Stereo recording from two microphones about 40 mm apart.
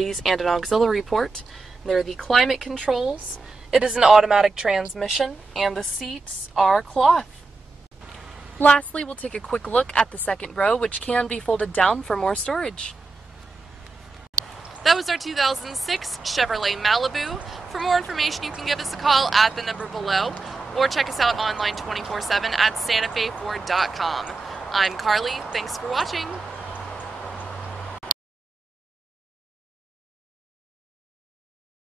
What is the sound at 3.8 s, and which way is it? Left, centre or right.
A woman's voice, centre.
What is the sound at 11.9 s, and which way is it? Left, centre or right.
Speech, centre.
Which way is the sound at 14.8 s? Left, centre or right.
Centre.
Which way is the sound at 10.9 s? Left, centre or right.
Left.